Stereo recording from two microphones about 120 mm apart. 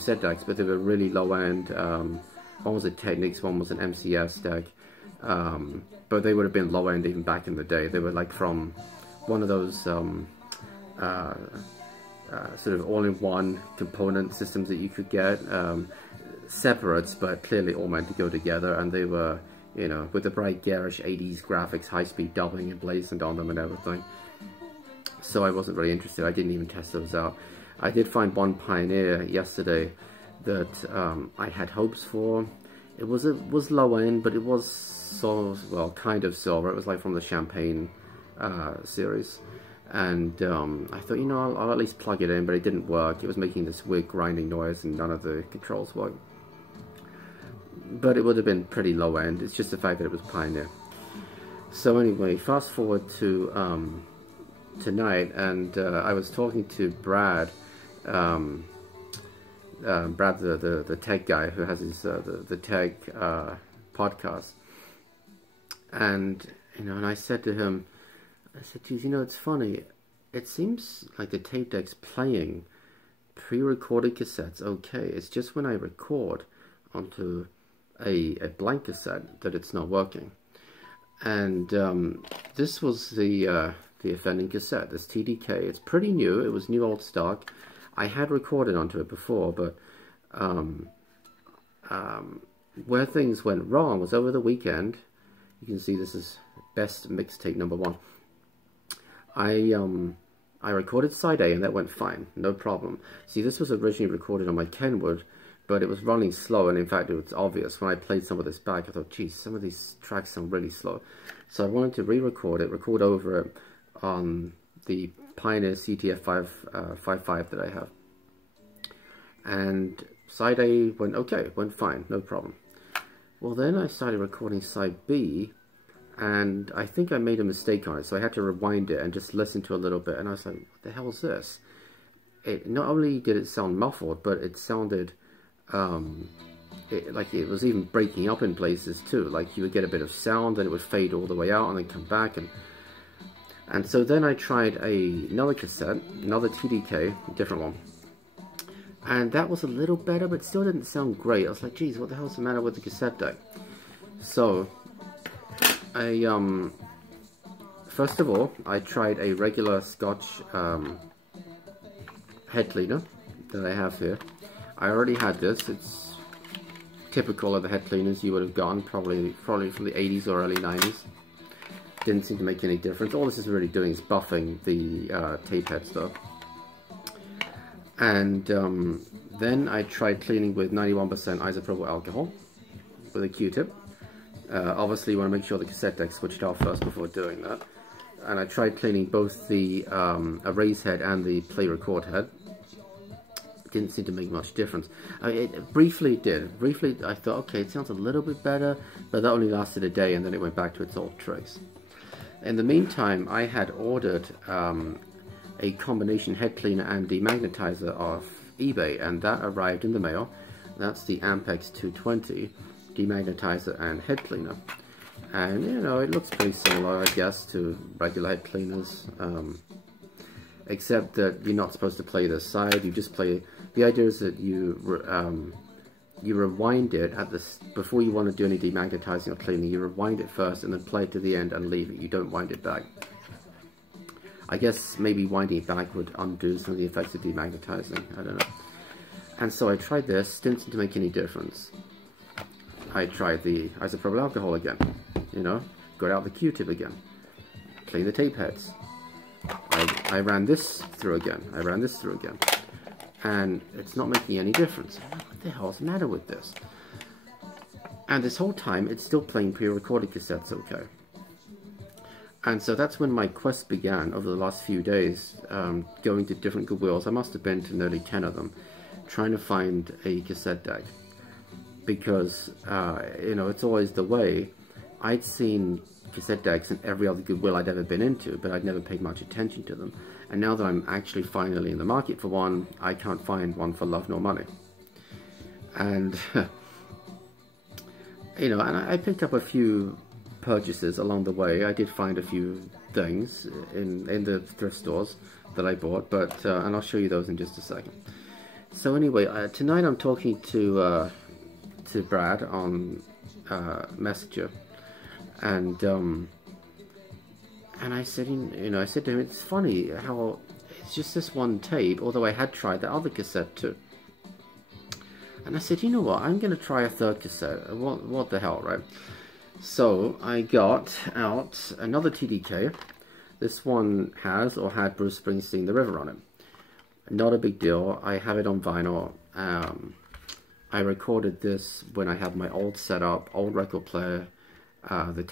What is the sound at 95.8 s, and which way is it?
Speech, 25° right (ahead or behind).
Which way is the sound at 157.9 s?
15° right (ahead or behind).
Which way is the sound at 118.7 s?
15° right (ahead or behind).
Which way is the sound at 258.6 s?
15° right (ahead or behind).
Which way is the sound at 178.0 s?
10° right (ahead or behind).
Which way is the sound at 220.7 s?
25° right (ahead or behind).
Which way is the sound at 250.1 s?
15° right (ahead or behind).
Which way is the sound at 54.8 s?
15° right (ahead or behind).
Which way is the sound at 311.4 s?
5° right (ahead or behind).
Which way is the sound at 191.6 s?
15° right (ahead or behind).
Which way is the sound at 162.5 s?
25° right (ahead or behind).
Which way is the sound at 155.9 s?
10° right (ahead or behind).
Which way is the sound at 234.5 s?
15° right (ahead or behind).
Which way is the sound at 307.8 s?
15° right (ahead or behind).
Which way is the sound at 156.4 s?
25° right (ahead or behind).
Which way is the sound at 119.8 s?
15° right (ahead or behind).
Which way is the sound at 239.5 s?
20° right (ahead or behind).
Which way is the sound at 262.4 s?
5° right (ahead or behind).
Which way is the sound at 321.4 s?
5° left (ahead or behind).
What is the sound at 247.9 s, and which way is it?
Speech, 20° right (ahead or behind).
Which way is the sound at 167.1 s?
15° right (ahead or behind).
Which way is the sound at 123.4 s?
15° right (ahead or behind).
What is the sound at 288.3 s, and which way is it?
Speech, 5° right (ahead or behind).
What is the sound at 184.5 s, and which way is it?
Speech, 10° right (ahead or behind).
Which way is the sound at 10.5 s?
20° right (ahead or behind).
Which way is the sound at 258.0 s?
5° right (ahead or behind).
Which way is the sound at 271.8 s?
15° right (ahead or behind).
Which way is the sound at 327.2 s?
20° right (ahead or behind).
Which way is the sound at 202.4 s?
5° right (ahead or behind).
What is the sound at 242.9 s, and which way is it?
Speech, 15° right (ahead or behind).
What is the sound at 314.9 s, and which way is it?
Music, centre (ahead or behind).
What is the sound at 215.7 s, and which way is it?
Speech, 20° right (ahead or behind).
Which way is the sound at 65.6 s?
15° right (ahead or behind).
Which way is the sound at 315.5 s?
5° right (ahead or behind).